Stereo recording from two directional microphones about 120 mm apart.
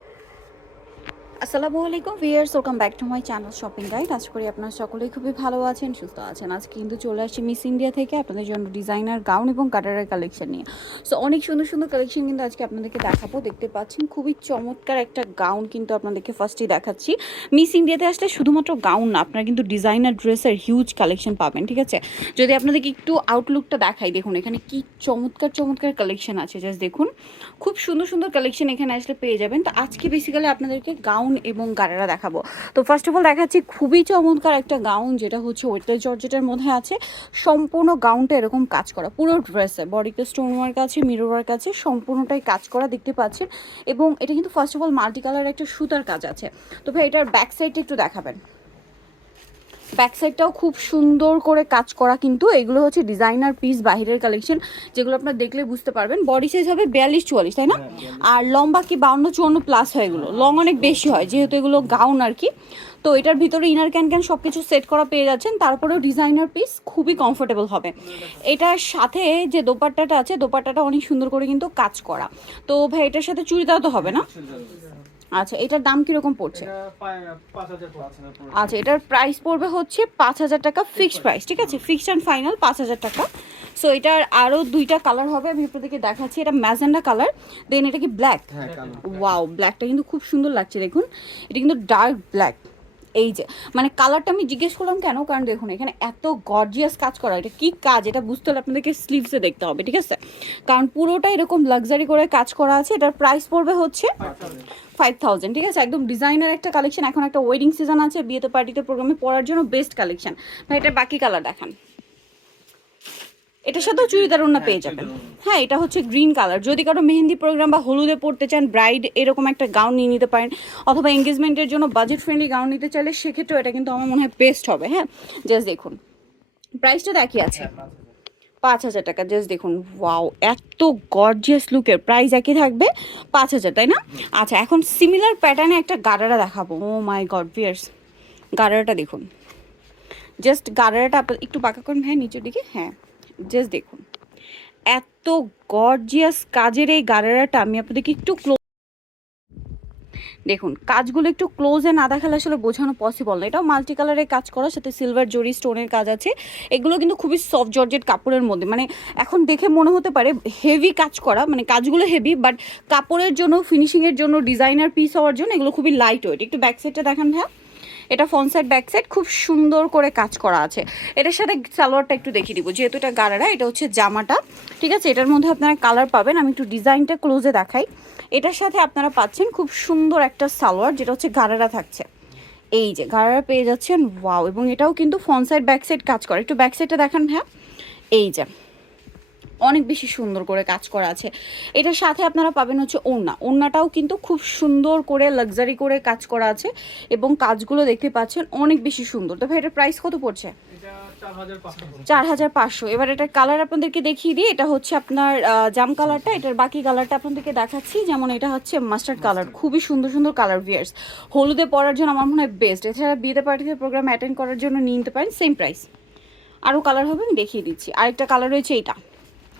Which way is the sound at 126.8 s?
35° right (ahead or behind).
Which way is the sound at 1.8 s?
45° right (ahead or behind).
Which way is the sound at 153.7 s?
40° right (ahead or behind).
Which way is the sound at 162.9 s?
45° right (ahead or behind).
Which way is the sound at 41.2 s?
45° right (ahead or behind).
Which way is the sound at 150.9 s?
45° right (ahead or behind).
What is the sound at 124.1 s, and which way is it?
Speech, 80° right.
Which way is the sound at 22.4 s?
45° right (ahead or behind).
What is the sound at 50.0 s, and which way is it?
A woman's voice, 45° right (ahead or behind).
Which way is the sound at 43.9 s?
30° right (ahead or behind).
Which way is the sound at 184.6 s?
40° right (ahead or behind).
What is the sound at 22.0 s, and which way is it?
A woman's voice, 65° right (ahead or behind).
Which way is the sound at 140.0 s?
60° right (ahead or behind).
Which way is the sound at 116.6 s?
70° right (ahead or behind).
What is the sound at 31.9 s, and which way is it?
A woman's voice, 30° right (ahead or behind).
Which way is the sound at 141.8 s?
35° right (ahead or behind).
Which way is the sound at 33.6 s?
25° right (ahead or behind).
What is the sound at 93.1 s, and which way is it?
A woman's voice, 50° right (ahead or behind).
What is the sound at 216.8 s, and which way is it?
A woman's voice, 45° right (ahead or behind).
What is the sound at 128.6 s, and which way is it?
A woman's voice, 40° right (ahead or behind).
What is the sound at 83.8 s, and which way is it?
A woman's voice, 90° right.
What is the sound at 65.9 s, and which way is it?
A woman's voice, 40° right (ahead or behind).